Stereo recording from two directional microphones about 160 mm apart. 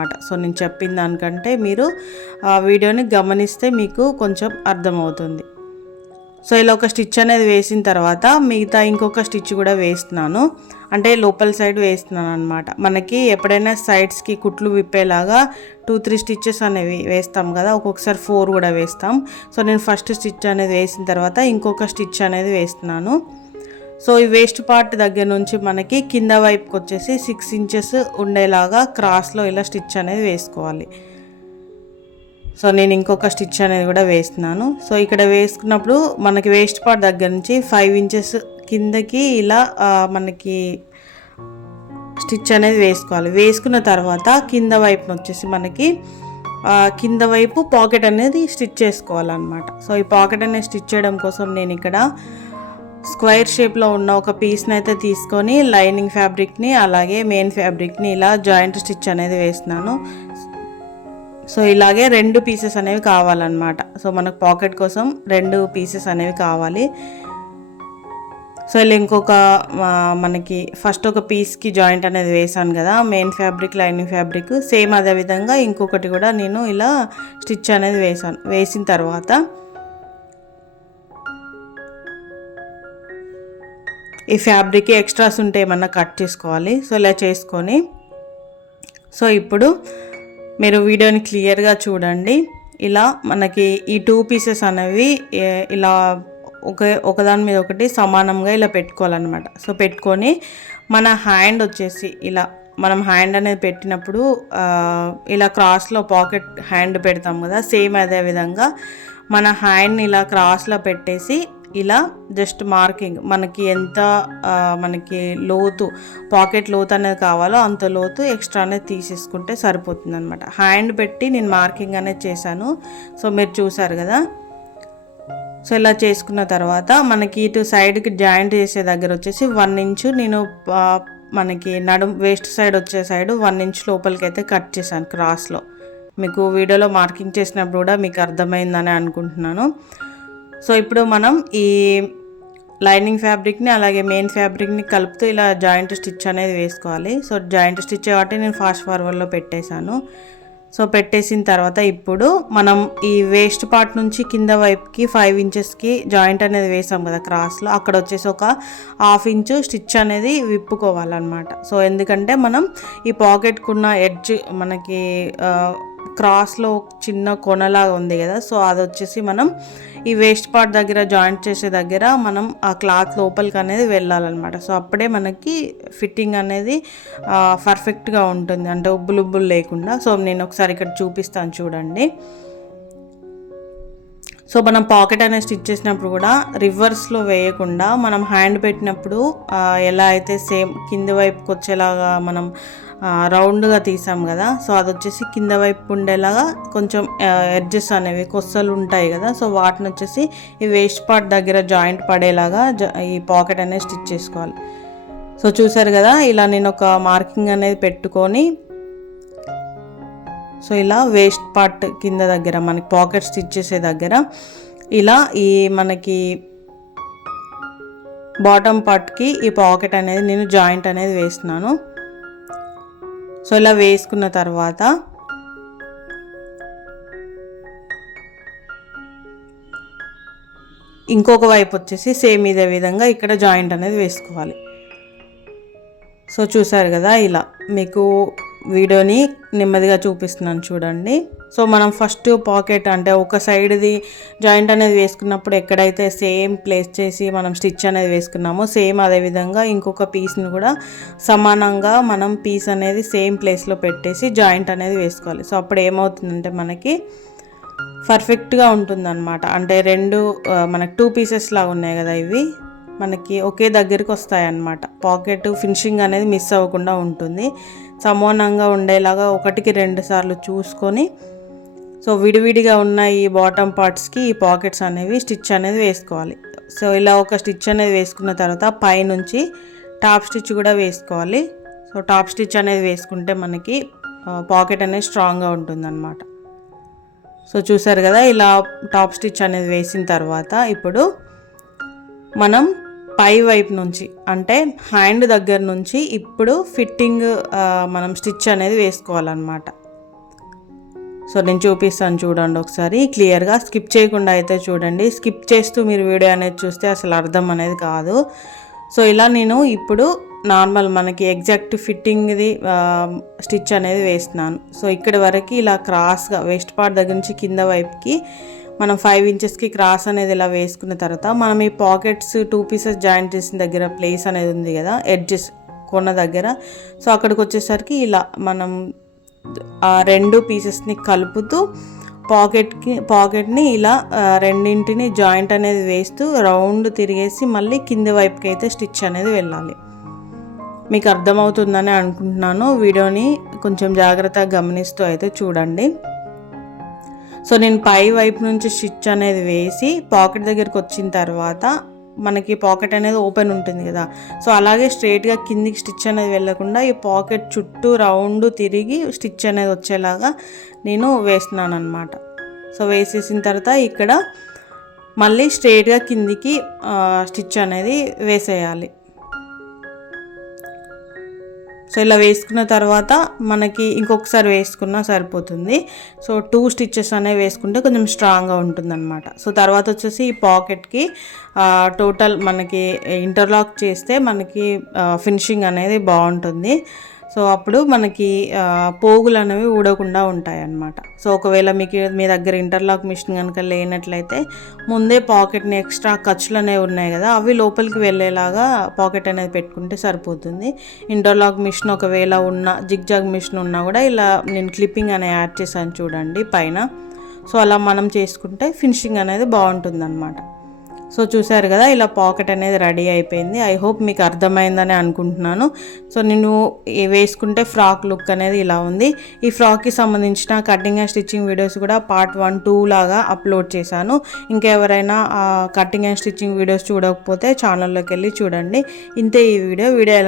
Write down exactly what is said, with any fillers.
So నేను చెప్పిన దానికంటే మీరు ఆ వీడియోని గమనిస్తే మీకు కొంచెం అర్థమవుతుంది. సో ఇలా ఒక స్టిచ్ అనేది వేసిన తర్వాత మిగతా ఇంకొక స్టిచ్ కూడా వేస్తున్నాను, అంటే లోపల సైడ్ వేస్తున్నాను అనమాట. మనకి ఎప్పుడైనా సైడ్స్కి కుట్లు విప్పేలాగా టూ త్రీ స్టిచ్చెస్ అనేవి వేస్తాం కదా, ఒక్కొక్కసారి ఫోర్ కూడా వేస్తాం. సో నేను ఫస్ట్ స్టిచ్ అనేది వేసిన తర్వాత ఇంకొక స్టిచ్ అనేది వేస్తున్నాను. సో ఈ వేస్ట్ పార్ట్ దగ్గర నుంచి మనకి కింద వైపుకి వచ్చేసి సిక్స్ ఇంచెస్ ఉండేలాగా క్రాస్లో ఇలా స్టిచ్ అనేది వేసుకోవాలి. సో నేను ఇంకొక స్టిచ్ అనేది కూడా వేస్తున్నాను. సో ఇక్కడ వేసుకున్నప్పుడు మనకి వేస్ట్ పార్ట్ దగ్గర నుంచి ఫైవ్ ఇంచెస్ కిందకి ఇలా మనకి స్టిచ్ అనేది వేసుకోవాలి. వేసుకున్న తర్వాత కింద వైపున వచ్చేసి మనకి కింద వైపు పాకెట్ అనేది స్టిచ్ చేసుకోవాలన్నమాట. సో ఈ పాకెట్ అనేది స్టిచ్ చేయడం కోసం నేను ఇక్కడ స్క్వేర్ షేప్లో ఉన్న ఒక పీస్ని అయితే తీసుకొని లైనింగ్ ఫ్యాబ్రిక్ని అలాగే మెయిన్ ఫ్యాబ్రిక్ని ఇలా జాయింట్ స్టిచ్ అనేది వేస్తున్నాను. సో ఇలాగే రెండు పీసెస్ అనేవి కావాలన్నమాట. సో మనకు పాకెట్ కోసం రెండు పీసెస్ అనేవి కావాలి. సో ఇలా ఇంకొక మనకి ఫస్ట్ ఒక పీస్కి జాయింట్ అనేది వేసాను కదా, main fabric lining fabric, same అదే విధంగా ఇంకొకటి కూడా నేను ఇలా స్టిచ్ అనేది వేసాను. వేసిన తర్వాత ఈ ఫ్యాబ్రిక్ ఎక్స్ట్రాస్ ఉంటే ఏమన్నా కట్ చేసుకోవాలి. సో ఇలా చేసుకొని సో ఇప్పుడు మీరు వీడియోని క్లియర్గా చూడండి. ఇలా మనకి ఈ టూ పీసెస్ అనేవి ఇలా ఒక ఒకదాని మీద ఒకటి సమానంగా ఇలా పెట్టుకోవాలన్నమాట. సో పెట్టుకొని మన హ్యాండ్ వచ్చేసి ఇలా మనం హ్యాండ్ అనేది పెట్టినప్పుడు ఇలా క్రాస్లో పాకెట్ హ్యాండ్ పెడతాం కదా, సేమ్ అదే విధంగా మన హ్యాండ్ని ఇలా క్రాస్లో పెట్టేసి ఇలా జస్ట్ మార్కింగ్ మనకి ఎంత మనకి లోతు పాకెట్ లోతు అనేది కావాలో అంత లోతు ఎక్స్ట్రా అనేది తీసేసుకుంటే సరిపోతుంది అనమాట. హ్యాండ్ పెట్టి నేను మార్కింగ్ అనేది చేశాను. సో మీరు చూసారు కదా. సో ఇలా చేసుకున్న తర్వాత మనకి ఇటు సైడ్కి జాయింట్ చేసే దగ్గర వచ్చేసి వన్ ఇంచు నేను మనకి నడుం వేస్ట్ సైడ్ వచ్చే సైడ్ వన్ ఇంచ్ లోపలికి అయితే కట్ చేశాను క్రాస్లో. మీకు వీడియోలో మార్కింగ్ చేసినప్పుడు కూడా మీకు అర్థమైందని అనుకుంటున్నాను. సో ఇప్పుడు మనం ఈ లైనింగ్ ఫ్యాబ్రిక్ని అలాగే మెయిన్ ఫ్యాబ్రిక్ని కలుపుతూ ఇలా జాయింట్ స్టిచ్ అనేది వేసుకోవాలి. సో జాయింట్ స్టిచ్ కాబట్టి నేను ఫాస్ట్ ఫార్వర్డ్లో పెట్టేశాను. సో పెట్టేసిన తర్వాత ఇప్పుడు మనం ఈ వేస్ట్ పార్ట్ నుంచి కింద వైపుకి ఫైవ్ ఇంచెస్కి జాయింట్ అనేది వేసాం కదా క్రాస్లో, అక్కడ వచ్చేసి ఒక హాఫ్ ఇంచు స్టిచ్ అనేది విప్పుకోవాలన్నమాట. సో ఎందుకంటే మనం ఈ పాకెట్కున్న ఎడ్జ్ మనకి క్రాస్లో చిన్న కొనలాగా ఉంది కదా, సో అది వచ్చేసి మనం ఈ వేస్ట్ పార్ట్ దగ్గర జాయింట్ చేసే దగ్గర మనం ఆ క్లాత్ లోపలికి అనేది వెళ్ళాలన్నమాట. సో అప్పుడే మనకి ఫిట్టింగ్ అనేది పర్ఫెక్ట్గా ఉంటుంది, అంటే ఉబ్బులు ఉబ్బులు లేకుండా. సో నేను ఒకసారి ఇక్కడ చూపిస్తాను చూడండి. సో మనం పాకెట్ అనేది స్టిచ్ చేసినప్పుడు కూడా రివర్స్లో వేయకుండా మనం హ్యాండ్ పెట్టినప్పుడు ఎలా అయితే సేమ్ కింది వైపుకి వచ్చేలాగా మనం రౌండ్గా తీసాం కదా, సో అది వచ్చేసి కింద వైపు ఉండేలాగా కొంచెం ఎడ్జెస్ అనేవి కొస్సలు ఉంటాయి కదా, సో వాటిని వచ్చేసి ఈ వేస్ట్ పార్ట్ దగ్గర జాయింట్ పడేలాగా ఈ పాకెట్ అనేది స్టిచ్ చేసుకోవాలి. సో చూసారు కదా, ఇలా నేను ఒక మార్కింగ్ అనేది పెట్టుకొని సో ఇలా వేస్ట్ పార్ట్ కింద దగ్గర మనకి పాకెట్ స్టిచ్ చేసే దగ్గర ఇలా ఈ మనకి బాటమ్ పార్ట్కి ఈ పాకెట్ అనేది నేను జాయింట్ అనేది వేస్తున్నాను. సో ఇలా వేసుకున్న తర్వాత ఇంకొక వైపు వచ్చేసి సేమ్ ఇదే విధంగా ఇక్కడ జాయింట్ అనేది వేసుకోవాలి. సో చూసారు కదా, ఇలా మీకు వీడియోని నెమ్మదిగా చూపిస్తున్నాను చూడండి. సో మనం ఫస్ట్ పాకెట్ అంటే ఒక సైడ్ది జాయింట్ అనేది వేసుకున్నప్పుడు ఎక్కడైతే సేమ్ ప్లేస్ చేసి మనం స్టిచ్ అనేది వేసుకున్నామో సేమ్ అదేవిధంగా ఇంకొక పీస్ని కూడా సమానంగా మనం పీస్ అనేది సేమ్ ప్లేస్లో పెట్టేసి జాయింట్ అనేది వేసుకోవాలి. సో అప్పుడు ఏమవుతుందంటే మనకి పర్ఫెక్ట్గా ఉంటుందన్నమాట. అంటే రెండు మనకి టూ పీసెస్ లాగా ఉన్నాయి కదా, ఇవి మనకి ఒకే దగ్గరికి వస్తాయన్నమాట. పాకెట్ ఫినిషింగ్ అనేది మిస్ అవ్వకుండా ఉంటుంది. సమానంగా ఉండేలాగా ఒకటికి రెండు సార్లు చూసుకొని సో విడివిడిగా ఉన్న ఈ బాటమ్ పార్ట్స్కి ఈ పాకెట్స్ అనేవి స్టిచ్ అనేది వేసుకోవాలి. సో ఇలా ఒక స్టిచ్ అనేది వేసుకున్న తర్వాత పైనుంచి టాప్ స్టిచ్ కూడా వేసుకోవాలి. సో టాప్ స్టిచ్ అనేది వేసుకుంటే మనకి పాకెట్ అనేది స్ట్రాంగ్గా ఉంటుందన్నమాట. సో చూసారు కదా, ఇలా టాప్ స్టిచ్ అనేది వేసిన తర్వాత ఇప్పుడు మనం పై వైపు నుంచి అంటే హ్యాండ్ దగ్గర నుంచి ఇప్పుడు ఫిట్టింగ్ మనం స్టిచ్ అనేది వేసుకోవాలన్నమాట. సో నేను చూపిస్తాను చూడండి ఒకసారి క్లియర్గా, స్కిప్ చేయకుండా అయితే చూడండి. స్కిప్ చేస్తూ మీరు వీడియో అనేది చూస్తే అసలు అర్థం అనేది కాదు. సో ఇలా నేను ఇప్పుడు నార్మల్ మనకి ఎగ్జాక్ట్ ఫిట్టింగ్ది స్టిచ్ అనేది వేస్తున్నాను. సో ఇక్కడి వరకు ఇలా క్రాస్గా వేస్ట్ పార్ట్ దగ్గర నుంచి కింద వైపుకి మనం ఫైవ్ ఇంచెస్కి క్రాస్ అనేది ఇలా వేసుకున్న తర్వాత మనం ఈ పాకెట్స్ టూ పీసెస్ జాయింట్ చేసిన దగ్గర ప్లేస్ అనేది ఉంది కదా, ఎడ్జెస్ కొన్న దగ్గర. సో అక్కడికి వచ్చేసరికి ఇలా మనం ఆ రెండు పీసెస్ని కలుపుతూ పాకెట్కి పాకెట్ని ఇలా రెండింటిని జాయింట్ అనేది వేస్తూ రౌండ్ తిరిగేసి మళ్ళీ కింది వైపుకి అయితే స్టిచ్ అనేది వెళ్ళాలి. మీకు అర్థమవుతుందని అనుకుంటున్నాను. వీడియోని కొంచెం జాగ్రత్తగా గమనిస్తూ అయితే చూడండి. సో నేను పై వైపు నుంచి స్టిచ్ అనేది వేసి పాకెట్ దగ్గరికి వచ్చిన తర్వాత మనకి పాకెట్ అనేది ఓపెన్ ఉంటుంది కదా, సో అలాగే స్ట్రైట్గా కిందికి స్టిచ్ అనేది వెళ్ళకుండా ఈ పాకెట్ చుట్టూ రౌండ్ తిరిగి స్టిచ్ అనేది వచ్చేలాగా నేను వేస్తున్నాను అనమాట. సో వేసేసిన తర్వాత ఇక్కడ మళ్ళీ స్ట్రైట్గా కిందికి స్టిచ్ అనేది వేసేయాలి. సో ఇలా వేసుకున్న తర్వాత మనకి ఇంకొకసారి వేసుకున్నా సరిపోతుంది. సో టూ స్టిచ్చెస్ అనేవి వేసుకుంటే కొంచెం స్ట్రాంగ్గా ఉంటుందన్నమాట. సో తర్వాత వచ్చేసి ఈ పాకెట్కి టోటల్ మనకి ఇంటర్లాక్ చేస్తే మనకి ఫినిషింగ్ అనేది బాగుంటుంది. సో అప్పుడు మనకి పోగులు అనేవి ఊడకుండా ఉంటాయి అన్నమాట. సో ఒకవేళ మీకు మీ దగ్గర ఇంటర్లాక్ మిషన్ కనుక లేనట్లయితే ముందే పాకెట్ని ఎక్స్ట్రా ఖర్చులు అనేవి ఉన్నాయి కదా, అవి లోపలికి వెళ్ళేలాగా పాకెట్ అనేది పెట్టుకుంటే సరిపోతుంది. ఇంటర్లాక్ మిషన్ ఒకవేళ ఉన్న జిగ్జాగ్ మిషన్ ఉన్నా కూడా ఇలా నేను క్లిప్పింగ్ అనేది యాడ్ చేశాను చూడండి పైన. సో అలా మనం చేసుకుంటే ఫినిషింగ్ అనేది బాగుంటుంది అన్నమాట. సో చూసారు కదా, ఇలా పాకెట్ అనేది రెడీ అయిపోయింది. ఐ హోప్ మీకు అర్థమైందని అనుకుంటున్నాను. సో నేను వేసుకుంటే ఫ్రాక్ లుక్ అనేది ఇలా ఉంది. ఈ ఫ్రాక్కి సంబంధించిన కటింగ్ అండ్ స్టిచ్చింగ్ వీడియోస్ కూడా పార్ట్ వన్ టూ లాగా అప్లోడ్ చేశాను. ఇంకా ఎవరైనా కటింగ్ అండ్ స్టిచ్చింగ్ వీడియోస్ చూడకపోతే ఛానల్లోకి వెళ్ళి చూడండి. ఇంతే ఈ వీడియో వీడియో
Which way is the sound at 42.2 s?
60° left (ahead or behind).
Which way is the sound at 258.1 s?
40° left (ahead or behind).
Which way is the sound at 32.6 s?
40° left (ahead or behind).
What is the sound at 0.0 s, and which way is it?
Speech, 45° left (ahead or behind).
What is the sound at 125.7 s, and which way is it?
A woman's voice, 55° left (ahead or behind).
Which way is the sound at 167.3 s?
50° left (ahead or behind).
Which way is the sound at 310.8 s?
35° left (ahead or behind).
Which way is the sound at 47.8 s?
45° left (ahead or behind).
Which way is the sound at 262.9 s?
40° left (ahead or behind).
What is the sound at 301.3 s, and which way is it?
A woman's voice, 40° left (ahead or behind).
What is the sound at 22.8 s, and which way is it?
Speech, 35° left (ahead or behind).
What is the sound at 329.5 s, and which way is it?
Speech, 40° left (ahead or behind).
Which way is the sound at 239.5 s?
30° left (ahead or behind).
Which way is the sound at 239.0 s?
45° left (ahead or behind).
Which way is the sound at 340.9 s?
45° left (ahead or behind).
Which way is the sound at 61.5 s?
50° left (ahead or behind).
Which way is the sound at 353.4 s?
35° left (ahead or behind).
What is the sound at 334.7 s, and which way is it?
Speech, 35° left (ahead or behind).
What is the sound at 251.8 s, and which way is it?
A woman's voice, 40° left (ahead or behind).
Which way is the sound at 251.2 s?
30° left (ahead or behind).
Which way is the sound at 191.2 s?
45° left (ahead or behind).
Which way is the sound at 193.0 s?
50° left (ahead or behind).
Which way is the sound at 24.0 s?
45° left (ahead or behind).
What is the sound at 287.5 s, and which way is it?
Speech, 45° left (ahead or behind).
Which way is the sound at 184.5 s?
50° left (ahead or behind).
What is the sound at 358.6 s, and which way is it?
Speech, 45° left (ahead or behind).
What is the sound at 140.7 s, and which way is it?
A woman's voice, 50° left (ahead or behind).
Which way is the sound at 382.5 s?
40° left (ahead or behind).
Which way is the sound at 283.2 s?
35° left (ahead or behind).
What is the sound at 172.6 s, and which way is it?
Speech, 55° left (ahead or behind).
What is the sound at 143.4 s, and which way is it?
Speech, 50° left (ahead or behind).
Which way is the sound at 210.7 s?
40° left (ahead or behind).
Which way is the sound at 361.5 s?
30° left (ahead or behind).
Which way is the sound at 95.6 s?
50° left (ahead or behind).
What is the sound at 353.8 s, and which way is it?
Speech, 45° left (ahead or behind).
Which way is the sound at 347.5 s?
35° left (ahead or behind).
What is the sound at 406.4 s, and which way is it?
Speech, 40° left (ahead or behind).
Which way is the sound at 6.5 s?
45° left (ahead or behind).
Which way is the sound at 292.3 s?
35° left (ahead or behind).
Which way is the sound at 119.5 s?
50° left (ahead or behind).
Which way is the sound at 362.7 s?
45° left (ahead or behind).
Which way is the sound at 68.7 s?
45° left (ahead or behind).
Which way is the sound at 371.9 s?
40° left (ahead or behind).